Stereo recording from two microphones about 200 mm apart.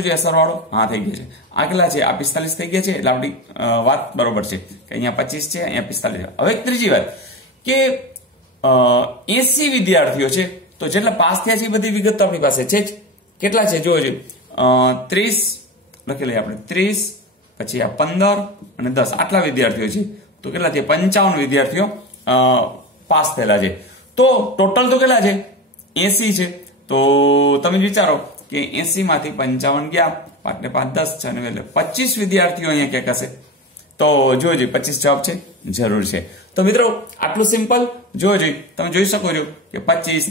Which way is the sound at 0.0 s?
60° left (ahead or behind).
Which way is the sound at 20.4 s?
55° left (ahead or behind).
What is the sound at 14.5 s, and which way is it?
Speech, 60° left (ahead or behind).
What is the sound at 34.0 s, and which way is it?
Speech, 60° left (ahead or behind).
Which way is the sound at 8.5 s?
60° left (ahead or behind).